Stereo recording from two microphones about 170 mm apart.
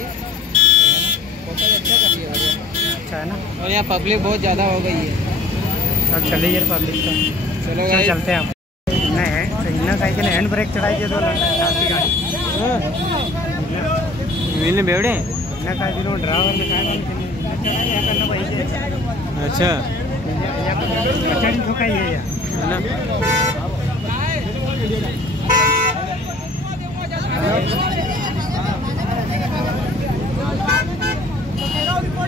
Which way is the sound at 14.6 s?
15° right (ahead or behind).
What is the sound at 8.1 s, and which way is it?
Speech, centre (ahead or behind).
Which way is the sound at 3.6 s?
45° right (ahead or behind).